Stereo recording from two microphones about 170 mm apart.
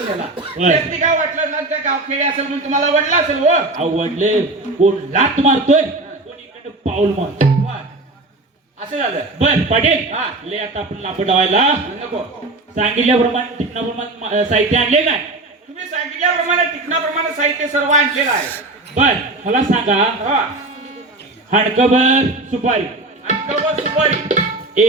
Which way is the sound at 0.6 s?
45° right (ahead or behind).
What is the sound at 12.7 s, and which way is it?
A man's voice, 45° right (ahead or behind).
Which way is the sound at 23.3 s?
45° right (ahead or behind).